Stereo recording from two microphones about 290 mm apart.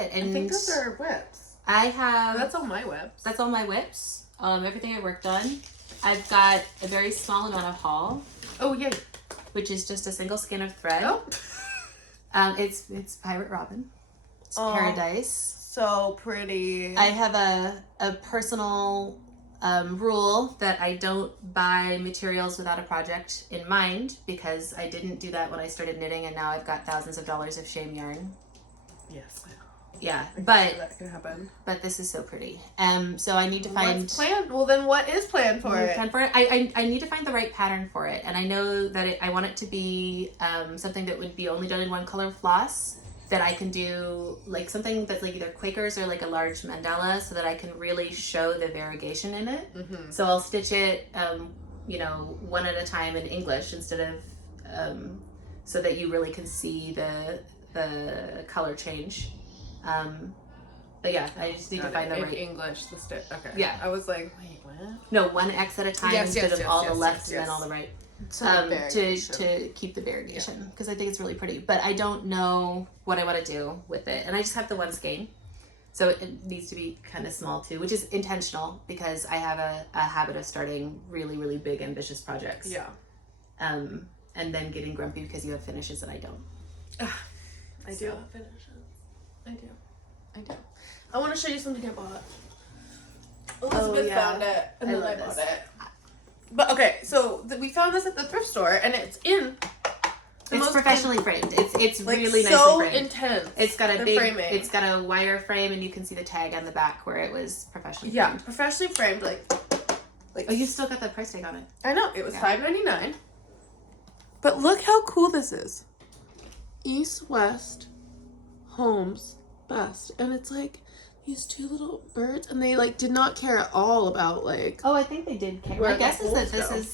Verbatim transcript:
And I think those are whips. I have... That's all my whips. That's all my whips. Um, everything I worked on. I've got a very small amount of haul. Oh, yay. Which is just a single skein of thread. Oh. um, it's it's Pirate Robin. It's oh, Paradise. So pretty. I have a, a personal um, rule that I don't buy materials without a project in mind, because I didn't do that when I started knitting, and now I've got thousands of dollars of shame yarn. Yes. Yeah, I but that could happen. But this is so pretty. Um, so I need to find. What's planned? Well, then what is planned for it? Planned for it. I, I I need to find the right pattern for it, and I know that it, I want it to be um something that would be only done in one color floss. That I can do like something that's like either Quakers or like a large mandala, so that I can really show the variegation in it. Mm-hmm. So I'll stitch it, um, you know, one at a time in English instead of, um, so that you really can see the the color change. Um, but yeah, I just need Got to find it. the right English. The stitch. Okay. Yeah. I was like, wait, what? No, one X at a time yes, instead yes, of yes, all yes, the left yes, and yes. then all the right. So um, to to keep the variegation, because yeah. I think it's really pretty. But I don't know what I want to do with it, and I just have the one skein, so it needs to be kind of small too, which is intentional because I have a, a habit of starting really really big ambitious projects. Yeah. Um, and then getting grumpy because you have finishes and I don't. Ugh, I do have finishes. I do. I do. I want to show you something I bought. Elizabeth oh, yeah. found it, and I then I bought this. it. But okay, so th- we found this at the thrift store, and it's in. The it's professionally in- framed. It's it's like really nicely so framed. So intense. It's got a big. Framing. It's got a wire frame, and you can see the tag on the back where it was professionally yeah, framed. Yeah, professionally framed. Like, like. Oh, you still got the price tag on it. I know it was yeah. five ninety-nine. But look how cool this is. East West Homes Best, and it's like. These two little birds, and they like did not care at all about like. Oh, I think they did care. My guess is that this is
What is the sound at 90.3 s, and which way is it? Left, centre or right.
Speech, centre.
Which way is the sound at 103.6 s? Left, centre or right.
Centre.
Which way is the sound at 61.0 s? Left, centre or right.
Centre.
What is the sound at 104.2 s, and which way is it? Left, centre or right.
A woman's voice, centre.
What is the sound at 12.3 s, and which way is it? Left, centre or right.
A woman's voice, centre.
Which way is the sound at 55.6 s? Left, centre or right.
Centre.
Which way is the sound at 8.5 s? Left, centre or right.
Centre.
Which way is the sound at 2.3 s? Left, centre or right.
Centre.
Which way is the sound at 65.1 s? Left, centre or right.
Centre.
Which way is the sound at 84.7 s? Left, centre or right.
Centre.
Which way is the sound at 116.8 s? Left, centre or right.
Centre.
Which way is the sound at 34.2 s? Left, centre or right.
Centre.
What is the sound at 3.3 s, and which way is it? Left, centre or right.
A woman's voice, centre.